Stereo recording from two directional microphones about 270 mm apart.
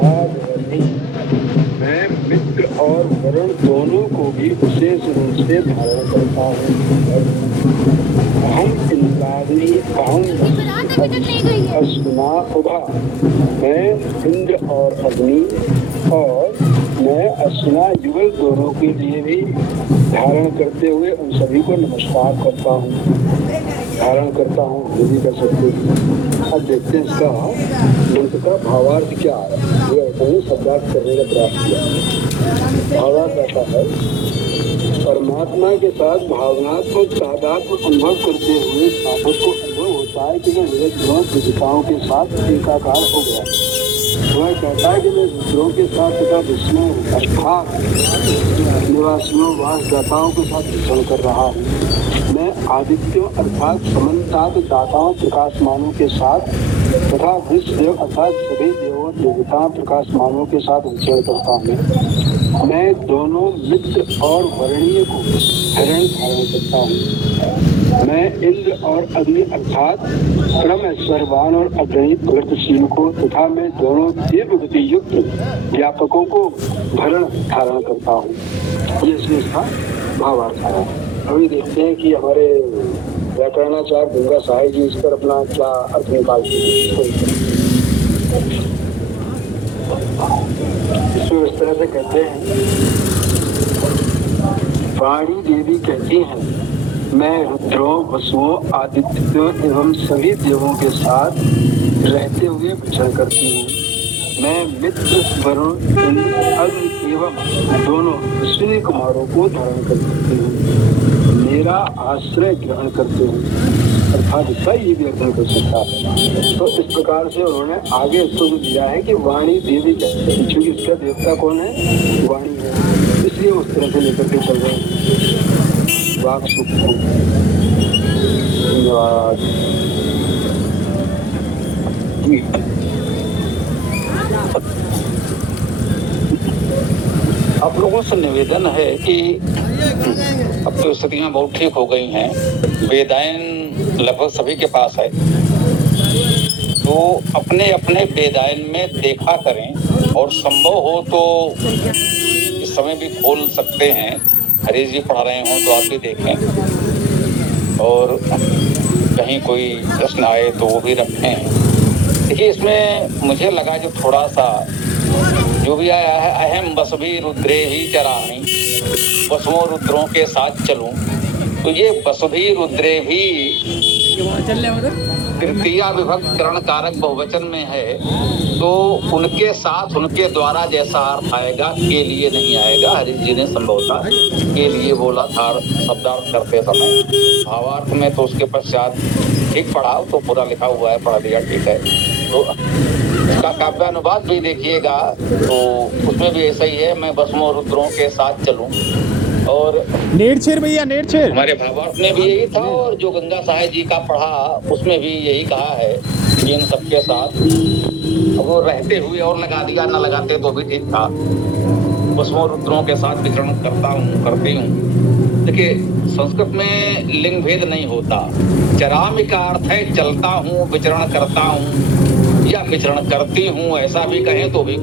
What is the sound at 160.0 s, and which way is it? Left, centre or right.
Speech, centre.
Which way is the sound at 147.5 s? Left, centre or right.
Centre.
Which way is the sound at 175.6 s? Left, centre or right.
Centre.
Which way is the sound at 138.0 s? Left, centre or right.
Centre.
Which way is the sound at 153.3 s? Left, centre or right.
Centre.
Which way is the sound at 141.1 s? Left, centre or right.
Centre.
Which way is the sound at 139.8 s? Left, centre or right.
Left.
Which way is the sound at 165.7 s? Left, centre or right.
Centre.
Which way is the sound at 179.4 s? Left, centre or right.
Centre.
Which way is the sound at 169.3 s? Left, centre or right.
Centre.